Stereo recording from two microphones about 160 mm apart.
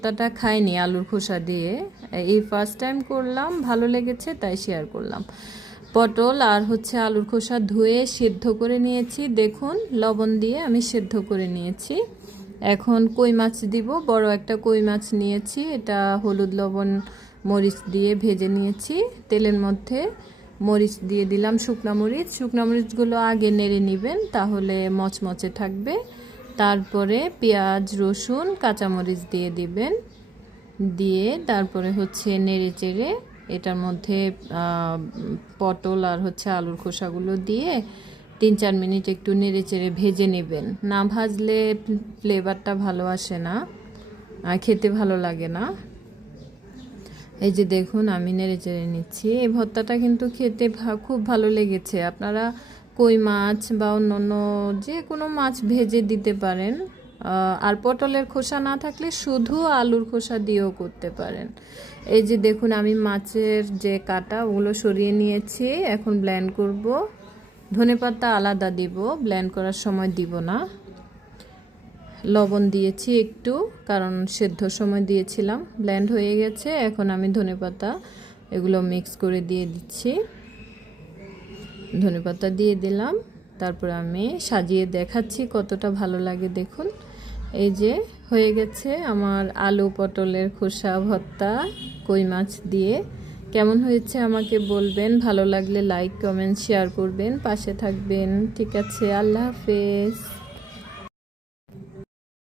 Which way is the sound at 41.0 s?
25° right (ahead or behind).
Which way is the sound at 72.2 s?
25° right (ahead or behind).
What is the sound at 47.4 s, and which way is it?
A woman's voice, 25° right (ahead or behind).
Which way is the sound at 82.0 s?
25° right (ahead or behind).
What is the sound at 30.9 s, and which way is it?
A woman's voice, 30° right (ahead or behind).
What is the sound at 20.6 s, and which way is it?
A woman's voice, 20° right (ahead or behind).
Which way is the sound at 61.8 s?
20° right (ahead or behind).